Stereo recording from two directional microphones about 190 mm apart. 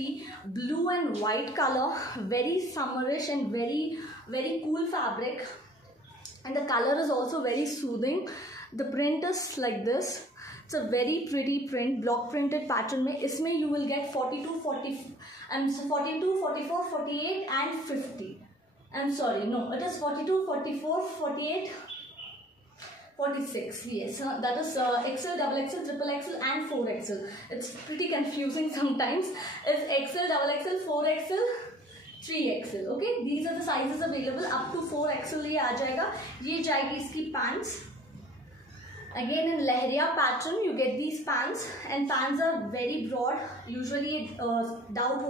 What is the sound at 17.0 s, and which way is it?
A woman's voice, 20° left (ahead or behind).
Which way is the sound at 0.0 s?
20° left (ahead or behind).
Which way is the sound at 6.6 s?
20° left (ahead or behind).